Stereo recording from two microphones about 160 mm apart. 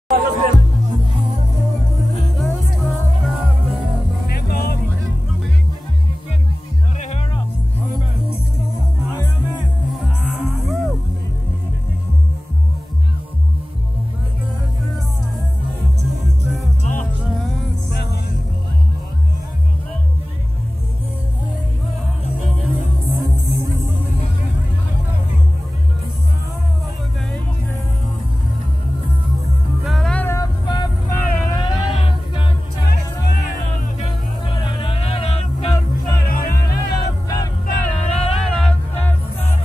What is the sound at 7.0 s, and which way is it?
Music, 45° left (ahead or behind).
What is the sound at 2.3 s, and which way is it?
Music, centre (ahead or behind).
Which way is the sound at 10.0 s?
Centre (ahead or behind).